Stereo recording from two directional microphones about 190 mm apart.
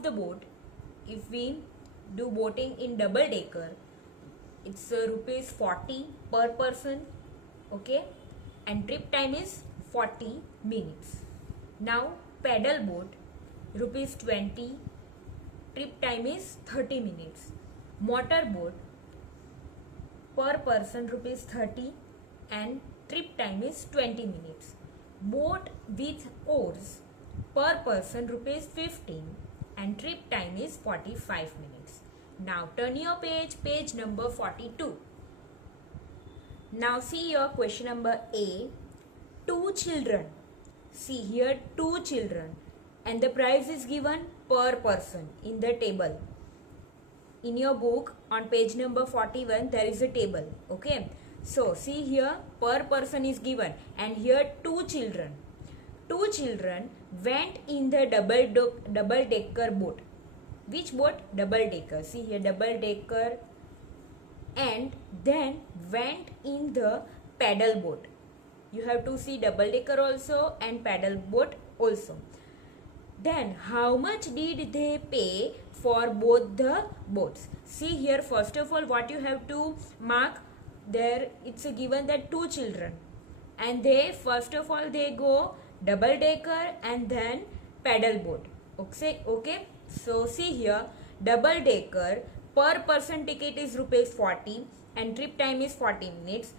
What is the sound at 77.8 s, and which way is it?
A woman's voice, 65° left (ahead or behind).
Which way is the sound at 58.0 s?
65° left (ahead or behind).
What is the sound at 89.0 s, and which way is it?
A woman's voice, 65° left (ahead or behind).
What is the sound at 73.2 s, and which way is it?
A woman's voice, 65° left (ahead or behind).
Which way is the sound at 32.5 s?
70° left (ahead or behind).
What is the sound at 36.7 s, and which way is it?
A woman's voice, 65° left (ahead or behind).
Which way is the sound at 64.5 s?
65° left (ahead or behind).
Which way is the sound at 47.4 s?
70° left (ahead or behind).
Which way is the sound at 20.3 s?
70° left (ahead or behind).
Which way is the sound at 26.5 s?
70° left (ahead or behind).